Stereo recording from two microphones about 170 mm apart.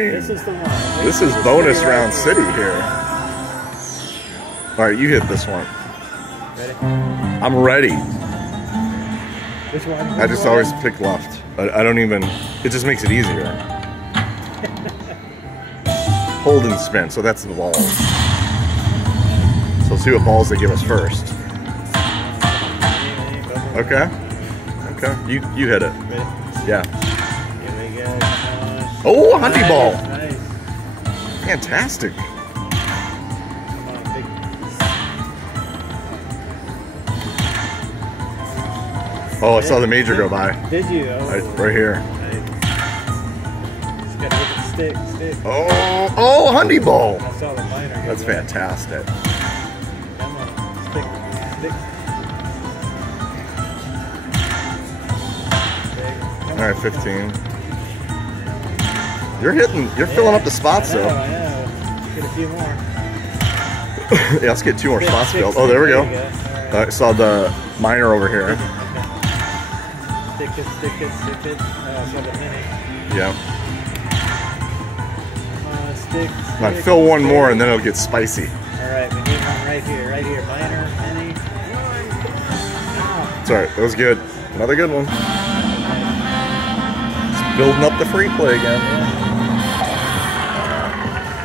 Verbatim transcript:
This is the one. This is bonus round city here. All right, you hit this one. Ready? I'm ready. Which one? Which I just one? always pick left. I, I don't even, it just makes it easier. Hold and spin, so that's the balls. So let's see what balls they give us first. Okay. Okay. You you hit it. Ready? Yeah. Here we go. Oh, a hunty ball. Nice. Fantastic. Come on, big. Oh, I saw the major go by. Did you? Oh. Right, right here. Nice. Just gotta hit the stick, stick. Oh, oh, a hunty ball. I saw the minor. That's fantastic. Come on, stick, stick. All right, fifteen. You're hitting, you're yeah, filling up the spots, though. I know, I know. Let's get a few more. Yeah, let's get two more spots filled. Oh, there we go. go. Right. I saw the minor over here. Stick it, stick it, stick it. Oh, I saw the mini. Yeah. Uh, stick, stick. Now fill one stick. more, and then it'll get spicy. All right, we need one right here, right here. Minor, mini. Oh. It's all right. That was good. Another good one. Building up the free play again. Yeah.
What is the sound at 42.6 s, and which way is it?
Music, centre (ahead or behind).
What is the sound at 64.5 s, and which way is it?
Speech, centre (ahead or behind).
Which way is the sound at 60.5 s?
20° left (ahead or behind).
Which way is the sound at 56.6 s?
5° left (ahead or behind).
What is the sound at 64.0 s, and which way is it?
Speech, 20° left (ahead or behind).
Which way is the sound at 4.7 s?
10° left (ahead or behind).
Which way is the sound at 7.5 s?
5° left (ahead or behind).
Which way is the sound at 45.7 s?
10° right (ahead or behind).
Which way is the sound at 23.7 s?
5° left (ahead or behind).